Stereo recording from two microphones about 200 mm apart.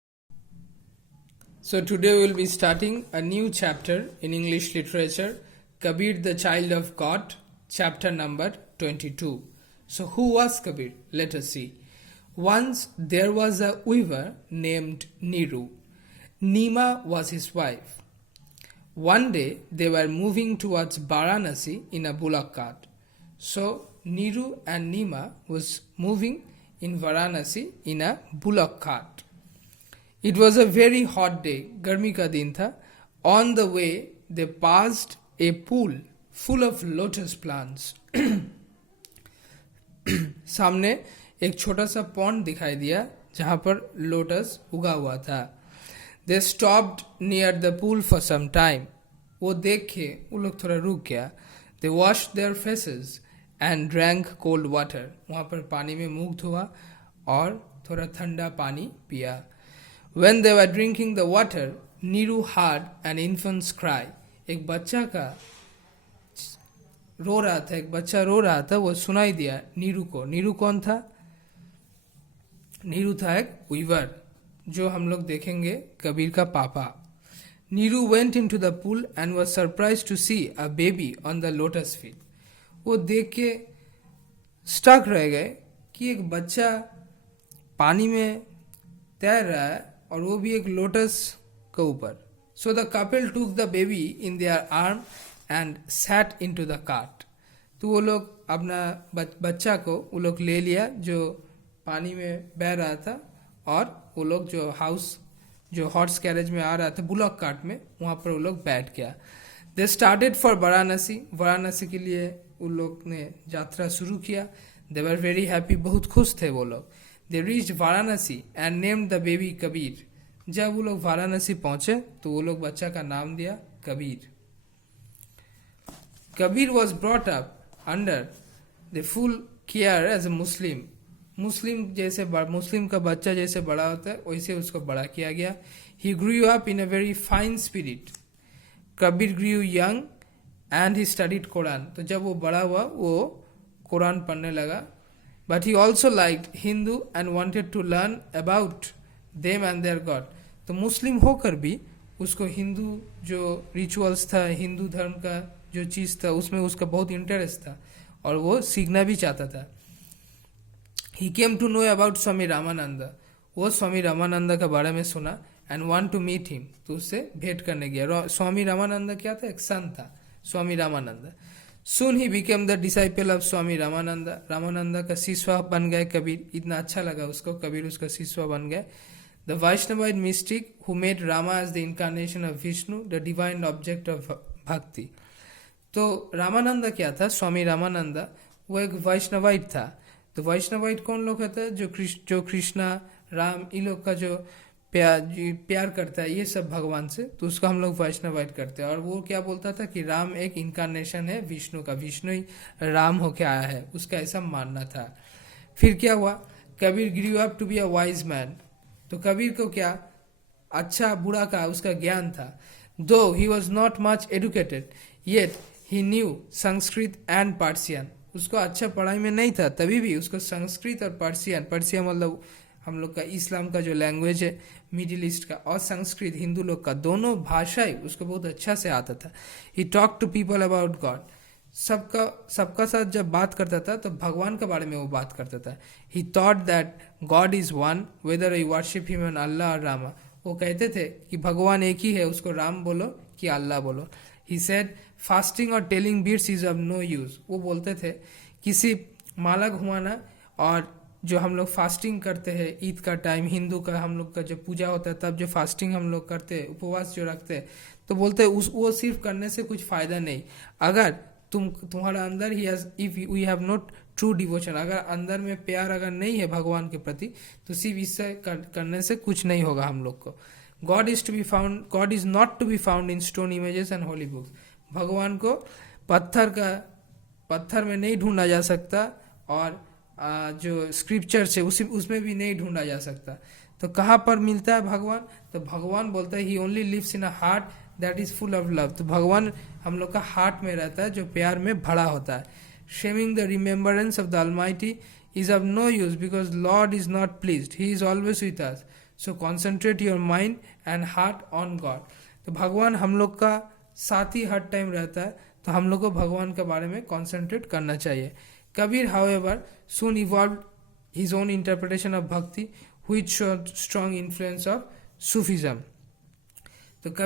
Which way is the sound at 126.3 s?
45° right (ahead or behind).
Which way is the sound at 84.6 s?
50° right (ahead or behind).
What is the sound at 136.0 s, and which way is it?
Speech, 50° right (ahead or behind).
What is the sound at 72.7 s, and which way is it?
Speech, 50° right (ahead or behind).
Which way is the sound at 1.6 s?
35° right (ahead or behind).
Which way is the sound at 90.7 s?
45° right (ahead or behind).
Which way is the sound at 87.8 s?
50° right (ahead or behind).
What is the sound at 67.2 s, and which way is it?
Speech, 40° right (ahead or behind).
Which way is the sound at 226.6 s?
50° right (ahead or behind).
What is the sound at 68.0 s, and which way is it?
Speech, 45° right (ahead or behind).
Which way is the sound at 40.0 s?
45° right (ahead or behind).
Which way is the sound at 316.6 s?
45° right (ahead or behind).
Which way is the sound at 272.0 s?
50° right (ahead or behind).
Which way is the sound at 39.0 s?
45° right (ahead or behind).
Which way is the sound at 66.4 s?
45° right (ahead or behind).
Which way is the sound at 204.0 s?
45° right (ahead or behind).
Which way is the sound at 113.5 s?
50° right (ahead or behind).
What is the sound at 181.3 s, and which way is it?
Speech, 45° right (ahead or behind).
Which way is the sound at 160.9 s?
50° right (ahead or behind).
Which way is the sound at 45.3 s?
50° right (ahead or behind).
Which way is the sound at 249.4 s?
45° right (ahead or behind).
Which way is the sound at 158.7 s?
55° right (ahead or behind).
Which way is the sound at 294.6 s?
50° right (ahead or behind).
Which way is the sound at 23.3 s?
40° right (ahead or behind).